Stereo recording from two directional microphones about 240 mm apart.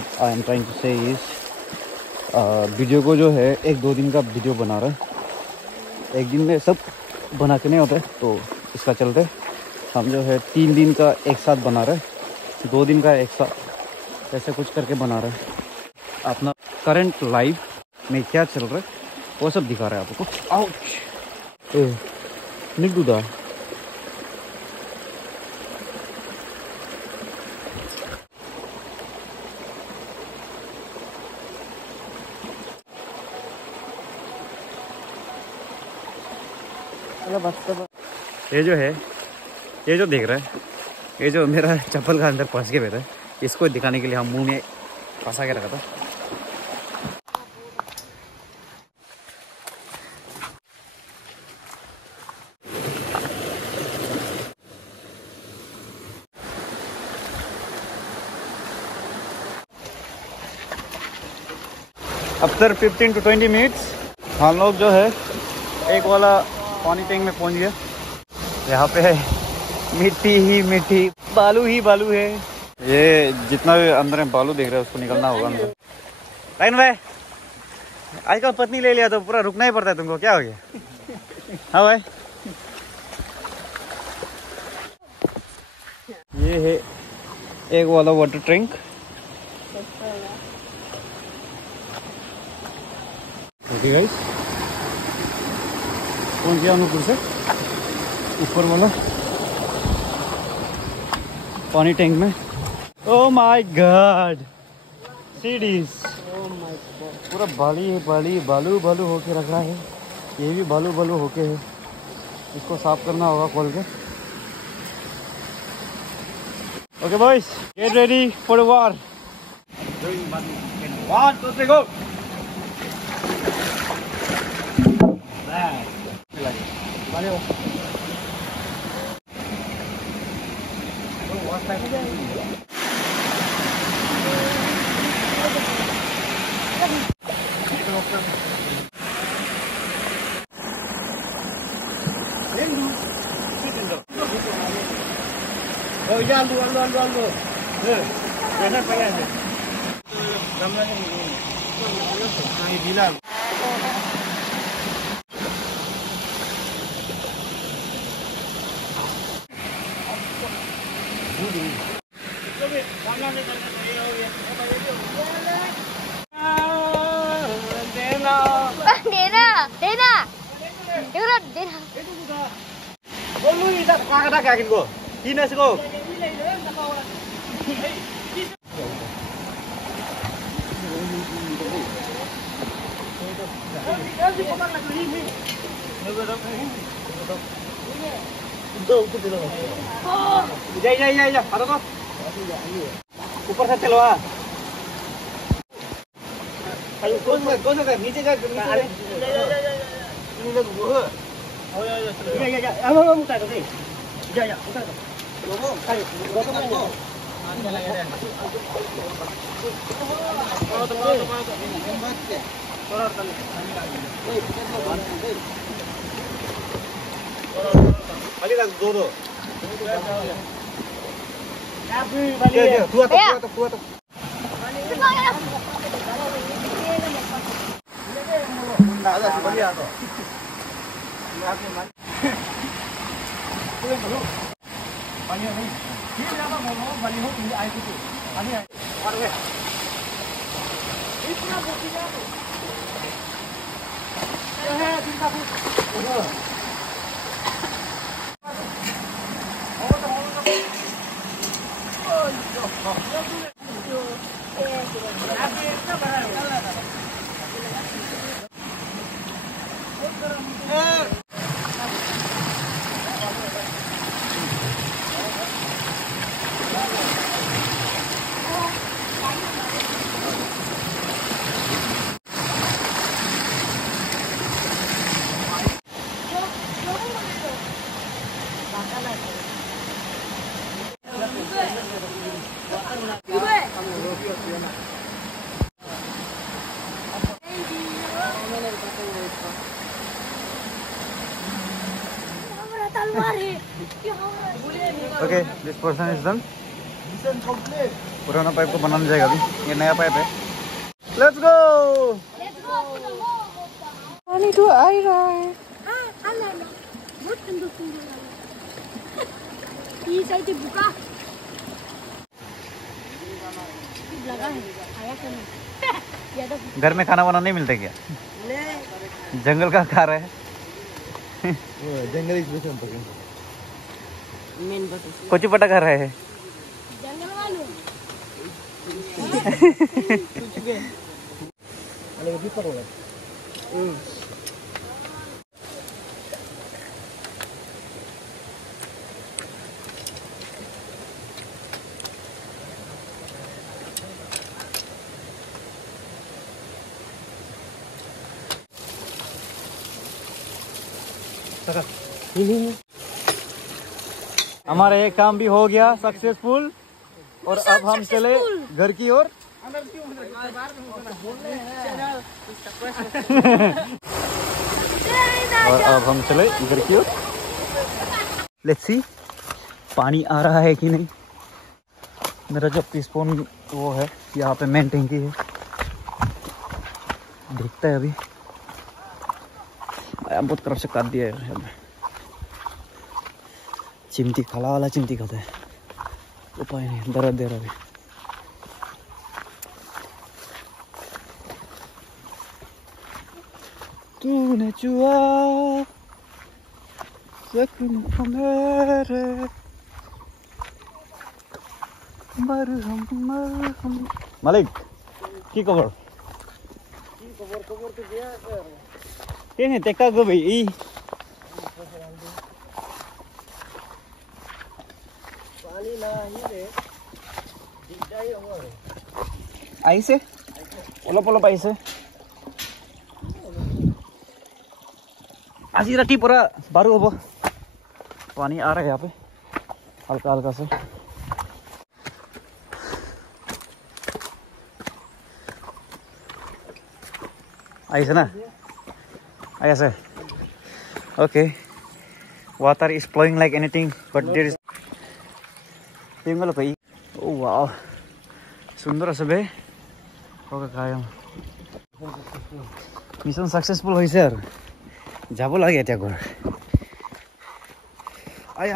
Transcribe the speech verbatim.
I am trying to से इस video को जो है एक दो दिन का वीडियो बना रहा है, एक दिन में सब बना के नहीं होता है, तो इसका चलते हम जो है तीन दिन का एक साथ बना रहे, दो दिन का एक साथ ऐसे कुछ करके बना रहे। अपना करंट लाइफ में क्या चल रहा है वो सब दिखा रहा है आपको। आउच नहीं डूदा ये जो है, ये जो देख रहा है, ये जो मेरा चप्पल का अंदर फंस के बैठा है, इसको दिखाने के लिए हम मुंह में फंसा के रखा था। After fifteen to twenty minutes हम लोग जो है एक वाला पानी टैंक में पहुंच गया। यहाँ पे है मिट्टी ही मिट्टी, बालू ही बालू है। ये जितना भी अंदर में बालू देख रहे हैं उसको निकलना होगा अंदर। राइन भाई आजकल पत्नी ले लिया तो पूरा रुकना ही पड़ता है तुमको, क्या हो गया? हाँ भाई, ये है एक वाला वाटर टैंक। ओके गाइस, कौन गया हम ऊपर से ऊपर वाला पानी टैंक में। ओह माय गॉड, सीडीज पूरा बाली है, बाली बालू बालू होके रख रहा है। ये भी बालू बालू होके है, इसको साफ करना होगा खोल के। Okay boys, get ready for the war. One two three go. Oh ya, lu, lu, lu, lu. Eh, jangan payah je. Gambar ni. Ini bilang. Dena, Dena, Dena, Dena. Oh lu ni tak kau kata kakin ko. Ini sih ko. Jai jai jai jai, ada tu. ऊपर से चलो आ। अरे कौन सा कौन सा नीचे का नीचे। ini dah gua. Oh ya ya. Ya ya ya. Apa apa utai tu ni? Ya ya, utai tu. Lobo, kali. Lobo tu mana? Ada lagi ada. Oh, tu mana tu mana tu. Ini gambar ke? Orang tadi. Eh, kita buat ni. Orang. Kali dah dua. Tapi balik. Ya ya, dua tu, dua tu, dua tu. Balik. Tak ada sebalik tu. Grabe man. Kuya balo. Baliho ni. Hindi na ba mo baliho hindi ay dito. Ano yan? Ano yan? Ito na buti na ako. Eh, tinta ko. Oo. Oo, tama na. Ay, yo. Yo. Eh, grabe na ba? Eh. Okay this portion is done पुराना pipe को बनाना जाएगा अभी ये नया pipe है let's go पानी तो आ ही रहा है ये साइड बुका लगा है आया क्यों नहीं घर में खाना बनाना नहीं मिलता क्या जंगल का खा रहा है जंगल स्पेशल पकड़ मेन बस कोची पटा खा रहा है जंगल वालों कुछ भी अरे भी पर होगा हम्म हमारा एक काम भी हो गया सक्सेसफुल और अब हम चले घर की ओर। और अब हम चले घर की ओर। लेट्स सी पानी आ रहा है कि नहीं। मेरा जो पिस्पोन वो है यहाँ पे मेन टंकी है, देखता है अभी। बहुत तरफ से काट दिया है। चिमटी खड़ा वाला चिमटी खाता है, उपाय नहीं, दर्द दे रहा है। तूने छुआ जख्म मेरे मरहम मरहम। मालिक की खबर? की खबर खबर तो दिया sir. Ini T K gue B I. पानी ना ही रे दिखाई होगा रे ऐसे ओलो पोलो पैसे आजी राती पूरा बारू अब पानी आ रहा है यहाँ पे हल्का हल्का से। ऐसे ना ऐसे okay, water is flowing like anything, but there is tinggal apa ini? Oh wow, सुंदर सबे होगा कायम। मिशन सक्सेसफुल हुई सर, जाबो लगे त्या घर।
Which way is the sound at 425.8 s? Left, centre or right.
Centre.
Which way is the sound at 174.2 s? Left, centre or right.
Centre.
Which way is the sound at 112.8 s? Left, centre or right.
Centre.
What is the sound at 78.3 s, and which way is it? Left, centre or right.
Speech, centre.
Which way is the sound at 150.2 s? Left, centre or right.
Centre.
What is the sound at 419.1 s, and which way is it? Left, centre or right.
Dog, centre.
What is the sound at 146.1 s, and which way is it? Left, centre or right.
Speech, centre.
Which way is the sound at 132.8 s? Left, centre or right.
Centre.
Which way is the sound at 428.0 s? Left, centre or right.
Centre.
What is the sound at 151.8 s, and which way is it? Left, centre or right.
Speech, centre.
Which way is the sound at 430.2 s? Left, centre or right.
Right.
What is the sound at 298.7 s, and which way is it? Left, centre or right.
Speech, centre.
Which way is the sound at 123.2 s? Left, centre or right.
Centre.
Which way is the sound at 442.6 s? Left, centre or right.
Centre.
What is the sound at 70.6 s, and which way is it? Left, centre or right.
Speech, centre.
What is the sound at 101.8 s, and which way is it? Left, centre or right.
Speech, right.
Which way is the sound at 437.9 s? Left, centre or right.
Left.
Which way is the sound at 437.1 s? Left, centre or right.
Centre.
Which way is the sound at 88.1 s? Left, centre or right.
Centre.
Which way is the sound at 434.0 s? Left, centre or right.
Centre.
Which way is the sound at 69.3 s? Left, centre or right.
Centre.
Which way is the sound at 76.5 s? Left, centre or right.
Centre.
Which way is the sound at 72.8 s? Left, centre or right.
Centre.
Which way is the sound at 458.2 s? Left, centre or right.
Centre.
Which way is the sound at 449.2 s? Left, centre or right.
Centre.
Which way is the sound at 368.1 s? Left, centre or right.
Centre.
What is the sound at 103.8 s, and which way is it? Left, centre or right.
Speech, centre.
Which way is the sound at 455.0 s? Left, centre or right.
Centre.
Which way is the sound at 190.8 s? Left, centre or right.
Centre.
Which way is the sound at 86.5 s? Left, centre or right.
Centre.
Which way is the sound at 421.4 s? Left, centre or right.
Right.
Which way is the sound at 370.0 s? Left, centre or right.
Left.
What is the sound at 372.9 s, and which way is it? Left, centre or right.
Speech, centre.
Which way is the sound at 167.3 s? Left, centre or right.
Centre.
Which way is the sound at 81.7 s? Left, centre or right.
Centre.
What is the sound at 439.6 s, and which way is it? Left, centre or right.
Speech, left.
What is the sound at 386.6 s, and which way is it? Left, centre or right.
Speech, centre.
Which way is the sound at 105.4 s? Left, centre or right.
Left.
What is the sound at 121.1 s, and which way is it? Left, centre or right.
Speech, centre.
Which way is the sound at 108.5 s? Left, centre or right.
Centre.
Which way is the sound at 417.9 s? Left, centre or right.
Centre.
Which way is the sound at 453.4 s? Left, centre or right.
Centre.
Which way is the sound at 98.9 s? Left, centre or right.
Left.